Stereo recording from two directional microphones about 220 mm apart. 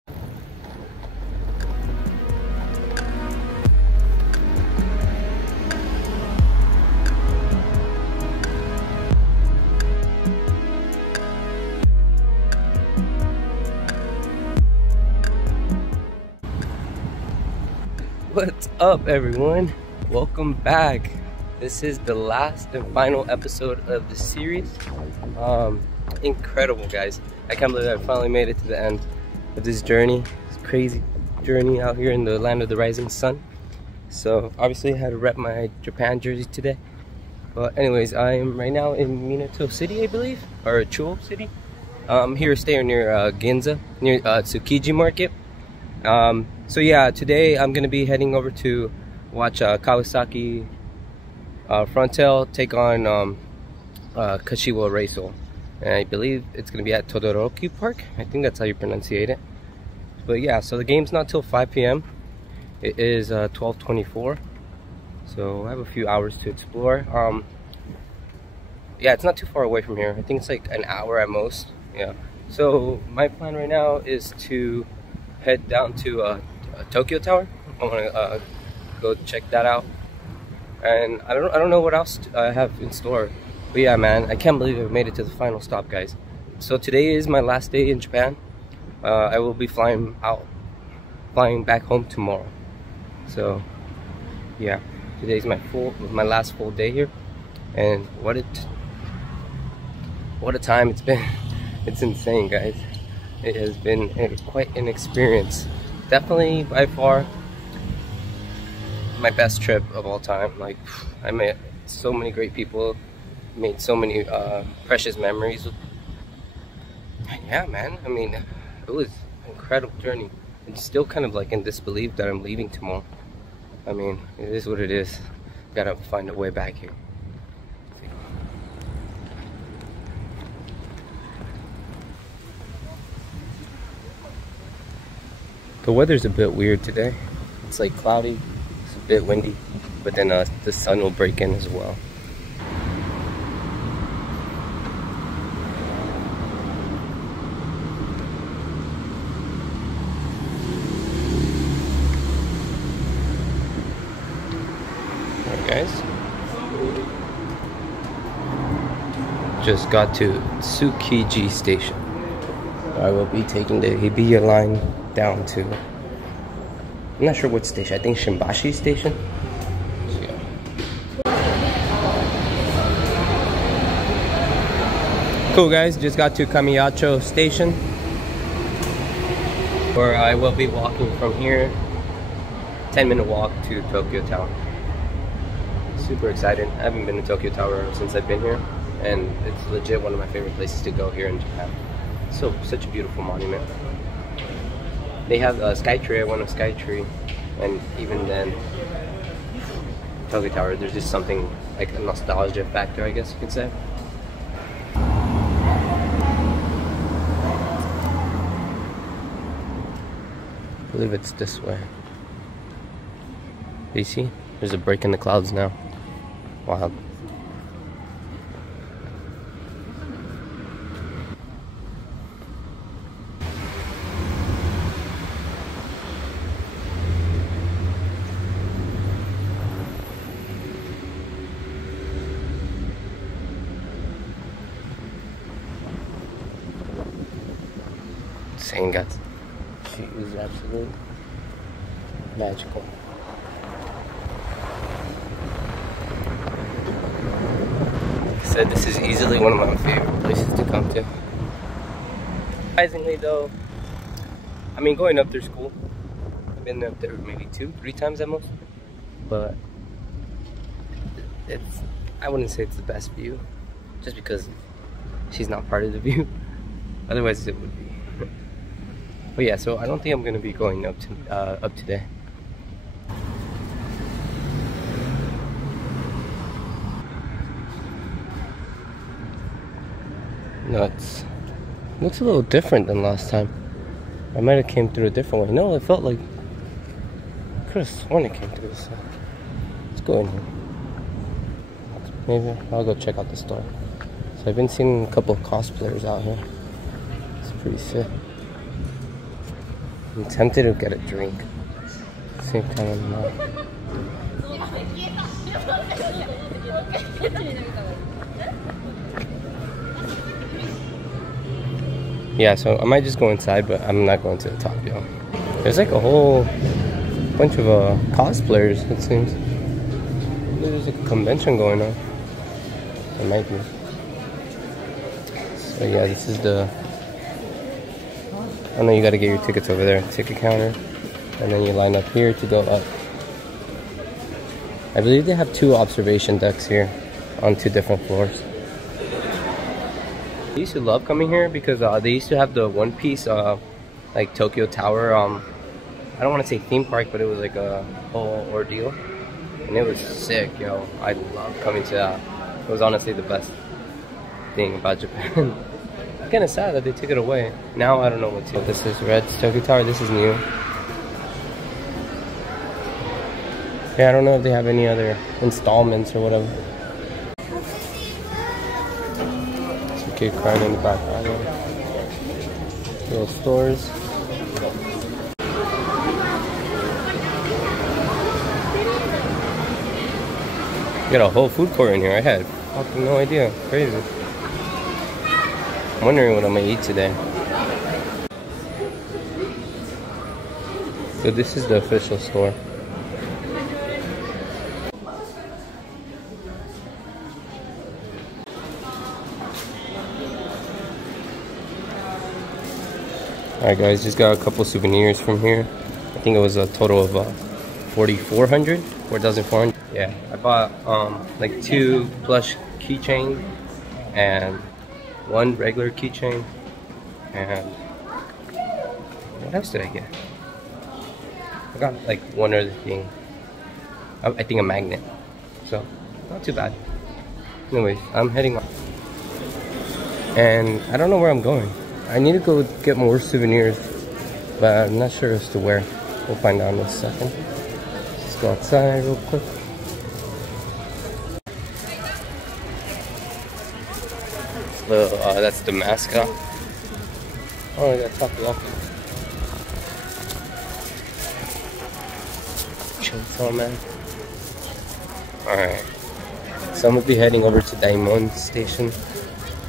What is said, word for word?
What's up, everyone? Welcome back. This is the last and final episode of the series. Um, incredible, guys. I can't believe I finally made it to the end of this journey. This crazy journey out here in the land of the rising sun. So obviously I had to rep my Japan jersey today. But anyways, I am right now in Minato City, I believe, or Chuo City. I'm here staying near uh, Ginza, near uh, Tsukiji Market. Um, so yeah, today I'm gonna be heading over to watch uh, Kawasaki uh, Frontale take on um, uh, Kashiwa Reysol, and I believe it's gonna be at Todoroki Park. I think that's how you pronunciate it. But yeah, so the game's not till five P M It is uh, twelve twenty-four, so I have a few hours to explore. Um, yeah, it's not too far away from here. I think it's like an hour at most. Yeah. So my plan right now is to head down to uh, Tokyo Tower. I want to uh, go check that out, and I don't I don't know what else I have in store. But yeah, man, I can't believe I've made it to the final stop, guys. So today is my last day in Japan. Uh, I will be flying out, flying back home tomorrow. So yeah, today's my full, my last full day here, and what it, what a time it's been. It's insane, guys. It has been a, quite an experience. Definitely, by far, my best trip of all time. Like, I met so many great people, made so many uh, precious memories. Yeah, man. I mean, it was an incredible journey. I'm still kind of like in disbelief that I'm leaving tomorrow. I mean, it is what it is. Gotta find a way back here. The weather's a bit weird today. It's like cloudy, it's a bit windy, but then uh, the sun will break in as well. Alright, guys. Just got to Tsukiji Station. I will be taking the Hibiya line down to, I'm not sure what station, I think Shimbashi Station. So, yeah. Cool, guys, just got to Kamiyacho Station, where I will be walking from here, ten minute walk to Tokyo Tower. Super excited. I haven't been to Tokyo Tower since I've been here, and it's legit one of my favorite places to go here in Japan. So, such a beautiful monument. They have a uh, Skytree. I went on Skytree, and even then, Tokyo Tower, there's just something like a nostalgia factor, I guess you could say. I believe it's this way. Do you see? There's a break in the clouds now. Wow. Insane, guys. She is absolutely magical. Like I said, this is easily one of my favorite places to come to. Surprisingly though, I mean, going up there's cool. I've been up there maybe two, three times at most. But it's, I wouldn't say it's the best view, just because she's not part of the view. Otherwise it would be. But yeah, so I don't think I'm gonna be going up to uh, up today. No, it's looks a little different than last time. I might have came through a different way. No, it felt like I could have sworn it came through this side. Let's go in here. Maybe I'll go check out the store. So I've been seeing a couple of cosplayers out here. It's pretty sick. I'm tempted to get a drink. Same time I'm not. Yeah, so I might just go inside, but I'm not going to the top, yo. There's like a whole bunch of uh, cosplayers, it seems. There's a convention going on. There might be. So yeah, this is the... I know you gotta get your tickets over there, ticket counter. And then you line up here to go up. I believe they have two observation decks here on two different floors. I used to love coming here because uh, they used to have the One Piece, uh, like Tokyo Tower. Um, I don't want to say theme park, but it was like a whole ordeal, and it was sick, yo. I love coming to that. It was honestly the best thing about Japan. It's kind of sad that they took it away. Now I don't know what to. This is Red's Tokyo Tower. This is new. Yeah, I don't know if they have any other installments or whatever. Kid crying in the background. Little stores. Got a whole food court in here. I had fucking no idea. Crazy. I'm wondering what I'm gonna eat today. So this is the official store. Alright guys, just got a couple souvenirs from here. I think it was a total of uh, forty-four hundred, four thousand four hundred. Yeah, I bought um, like two plush keychains and one regular keychain. And what else did I get? I got like one other thing. I, I think a magnet. So, not too bad. Anyways, I'm heading off. And I don't know where I'm going. I need to go get more souvenirs, but I'm not sure as to where. We'll find out in a second. Let's go outside real quick. So, uh, that's the mascot. Oh, I got takoyaki. Chainsaw Man. Alright. So I'm gonna be heading over to Daimon Station.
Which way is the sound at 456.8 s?
20° left (ahead or behind).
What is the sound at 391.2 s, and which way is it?
Speech, 15° left (ahead or behind).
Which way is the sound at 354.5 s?
5° left (ahead or behind).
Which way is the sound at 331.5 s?
25° left (ahead or behind).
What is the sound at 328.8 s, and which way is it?
Speech, 5° right (ahead or behind).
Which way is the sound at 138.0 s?
20° left (ahead or behind).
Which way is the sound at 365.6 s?
30° left (ahead or behind).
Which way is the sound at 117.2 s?
Centre (ahead or behind).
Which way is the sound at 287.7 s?
5° left (ahead or behind).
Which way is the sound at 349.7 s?
5° left (ahead or behind).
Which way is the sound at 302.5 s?
5° left (ahead or behind).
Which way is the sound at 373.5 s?
10° right (ahead or behind).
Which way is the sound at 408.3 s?
Centre (ahead or behind).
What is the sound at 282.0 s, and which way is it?
Speech, 10° right (ahead or behind).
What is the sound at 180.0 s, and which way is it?
Speech, centre (ahead or behind).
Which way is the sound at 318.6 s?
Centre (ahead or behind).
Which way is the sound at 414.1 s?
5° left (ahead or behind).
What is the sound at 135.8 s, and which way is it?
Speech, 5° left (ahead or behind).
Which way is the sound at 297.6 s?
20° left (ahead or behind).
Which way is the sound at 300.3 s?
10° left (ahead or behind).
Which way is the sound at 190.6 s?
5° left (ahead or behind).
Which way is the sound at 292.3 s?
20° left (ahead or behind).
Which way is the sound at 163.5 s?
10° left (ahead or behind).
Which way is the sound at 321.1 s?
10° left (ahead or behind).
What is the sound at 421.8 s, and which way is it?
Speech, 5° left (ahead or behind).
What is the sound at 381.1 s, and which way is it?
Speech, centre (ahead or behind).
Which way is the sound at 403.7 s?
15° left (ahead or behind).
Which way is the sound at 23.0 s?
Centre (ahead or behind).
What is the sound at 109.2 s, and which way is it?
Speech, centre (ahead or behind).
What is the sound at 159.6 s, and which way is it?
Speech, centre (ahead or behind).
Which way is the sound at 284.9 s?
30° left (ahead or behind).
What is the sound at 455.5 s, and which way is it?
Speech, centre (ahead or behind).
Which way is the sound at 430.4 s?
10° left (ahead or behind).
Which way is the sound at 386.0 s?
5° left (ahead or behind).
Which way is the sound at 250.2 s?
Centre (ahead or behind).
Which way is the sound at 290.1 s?
20° left (ahead or behind).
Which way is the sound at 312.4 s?
Centre (ahead or behind).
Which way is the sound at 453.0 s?
5° left (ahead or behind).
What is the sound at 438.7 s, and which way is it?
Speech, 15° left (ahead or behind).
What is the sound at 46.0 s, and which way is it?
Speech, centre (ahead or behind).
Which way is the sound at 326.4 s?
5° right (ahead or behind).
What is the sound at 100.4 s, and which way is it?
Speech, centre (ahead or behind).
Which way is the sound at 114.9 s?
Centre (ahead or behind).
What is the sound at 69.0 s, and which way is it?
Speech, centre (ahead or behind).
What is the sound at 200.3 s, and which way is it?
Speech, centre (ahead or behind).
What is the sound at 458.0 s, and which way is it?
Speech, 15° left (ahead or behind).